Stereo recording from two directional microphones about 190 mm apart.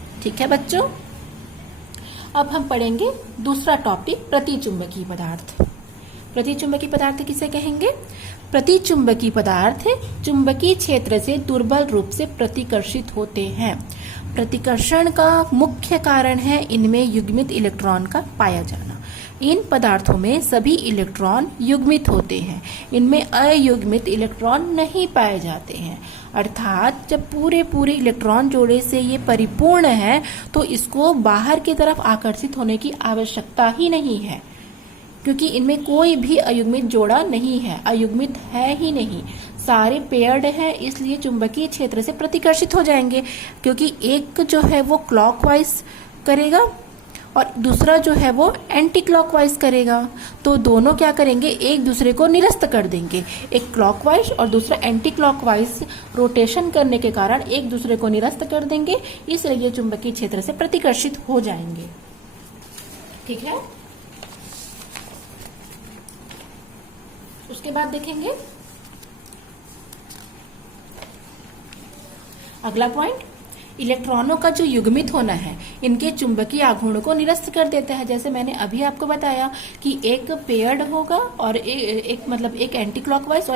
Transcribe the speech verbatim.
ठीक है बच्चों, अब हम पढ़ेंगे दूसरा टॉपिक प्रतिचुंबकीय पदार्थ। प्रतिचुंबकीय पदार्थ किसे कहेंगे? प्रतिचुंबकीय पदार्थ चुंबकीय क्षेत्र से दुर्बल रूप से प्रतिकर्षित होते हैं। प्रतिकर्षण का मुख्य कारण है इनमें युग्मित इलेक्ट्रॉन का पाया जाना। इन पदार्थों में सभी इलेक्ट्रॉन युग्मित होते हैं, इनमें अयुग्मित इलेक्ट्रॉन नहीं पाए जाते हैं। अर्थात जब पूरे पूरे इलेक्ट्रॉन जोड़े से ये परिपूर्ण है तो इसको बाहर की तरफ आकर्षित होने की आवश्यकता ही नहीं है, क्योंकि इनमें कोई भी अयुग्मित जोड़ा नहीं है, अयुग्मित है ही नहीं, सारे पेयर्ड हैं, इसलिए चुंबकीय क्षेत्र से प्रतिकर्षित हो जाएंगे। क्योंकि एक जो है वो क्लॉकवाइज करेगा और दूसरा जो है वो एंटी क्लॉकवाइज करेगा, तो दोनों क्या करेंगे, एक दूसरे को निरस्त कर देंगे। एक क्लॉकवाइज और दूसरा एंटी क्लॉकवाइज रोटेशन करने के कारण एक दूसरे को निरस्त कर देंगे, इसलिए चुंबकीय क्षेत्र से प्रतिकर्षित हो जाएंगे। ठीक है, उसके बाद देखेंगे अगला पॉइंट, इलेक्ट्रॉनों का जो युग्मित होना है इनके चुंबकीय आघूर्ण को निरस्त कर देता है। जैसे मैंने अभी आपको बताया कि एक पेयर्ड होगा और ए, एक मतलब एक एंटी क्लॉकवाइज और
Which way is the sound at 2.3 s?
30° right (ahead or behind).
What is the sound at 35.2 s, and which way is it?
A woman's voice, 45° right (ahead or behind).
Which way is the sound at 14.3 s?
45° right (ahead or behind).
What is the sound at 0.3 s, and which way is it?
A woman's voice, 45° right (ahead or behind).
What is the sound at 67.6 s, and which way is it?
A woman's voice, 30° right (ahead or behind).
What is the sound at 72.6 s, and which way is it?
A woman's voice, 35° right (ahead or behind).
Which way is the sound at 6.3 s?
30° right (ahead or behind).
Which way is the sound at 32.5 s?
30° right (ahead or behind).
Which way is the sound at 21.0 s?
50° right (ahead or behind).